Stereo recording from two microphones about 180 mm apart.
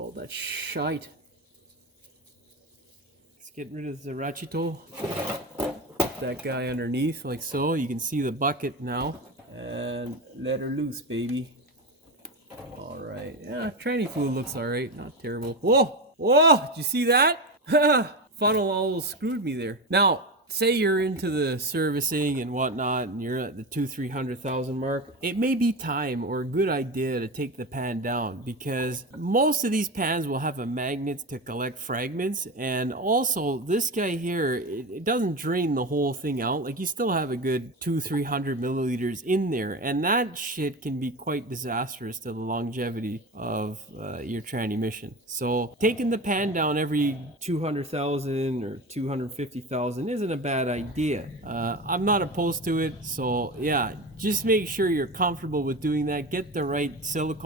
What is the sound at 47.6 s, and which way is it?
Speech, 35° right (ahead or behind).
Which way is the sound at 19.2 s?
70° right (ahead or behind).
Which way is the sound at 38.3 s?
50° right (ahead or behind).